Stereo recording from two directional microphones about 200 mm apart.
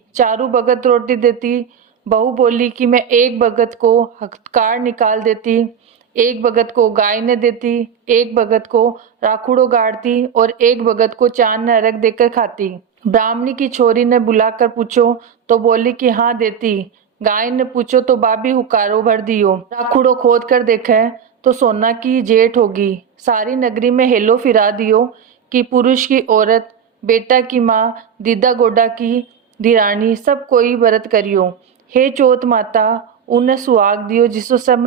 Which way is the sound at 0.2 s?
35° right (ahead or behind).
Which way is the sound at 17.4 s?
40° right (ahead or behind).